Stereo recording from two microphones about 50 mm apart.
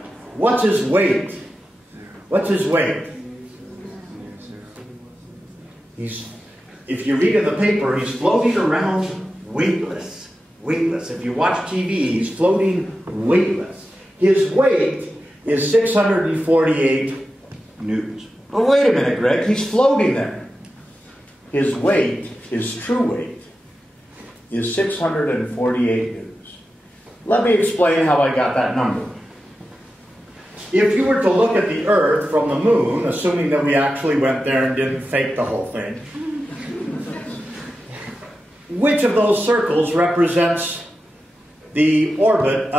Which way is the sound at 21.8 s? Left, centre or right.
Left.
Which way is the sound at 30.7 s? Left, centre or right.
Right.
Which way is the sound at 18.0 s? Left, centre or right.
Centre.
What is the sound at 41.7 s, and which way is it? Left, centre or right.
A man's voice, right.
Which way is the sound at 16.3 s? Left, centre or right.
Right.